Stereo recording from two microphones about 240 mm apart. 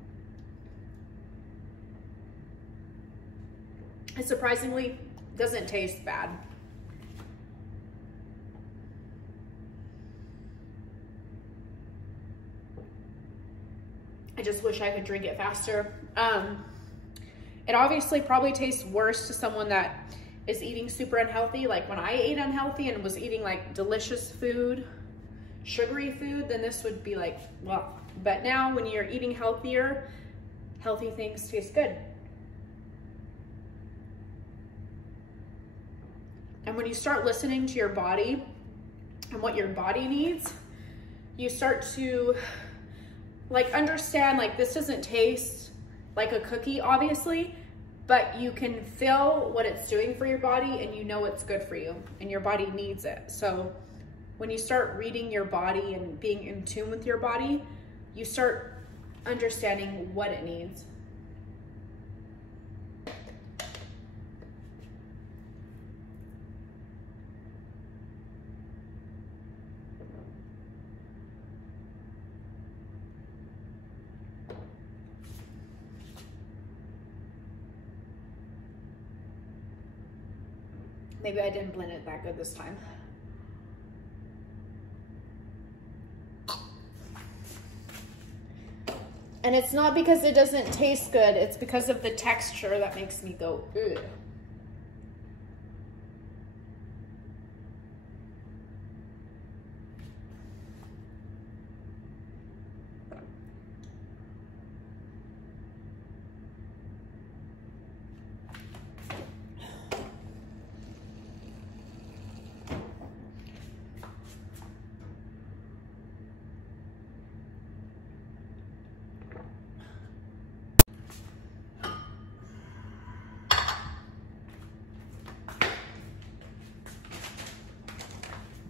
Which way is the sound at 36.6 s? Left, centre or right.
Centre.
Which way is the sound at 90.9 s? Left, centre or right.
Right.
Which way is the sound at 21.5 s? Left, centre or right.
Centre.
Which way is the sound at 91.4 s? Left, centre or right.
Centre.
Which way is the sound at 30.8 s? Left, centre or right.
Centre.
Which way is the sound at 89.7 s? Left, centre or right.
Right.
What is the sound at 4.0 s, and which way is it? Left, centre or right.
A woman's voice, centre.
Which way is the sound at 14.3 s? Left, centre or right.
Centre.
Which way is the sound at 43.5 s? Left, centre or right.
Centre.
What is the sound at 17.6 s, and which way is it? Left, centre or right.
A woman's voice, centre.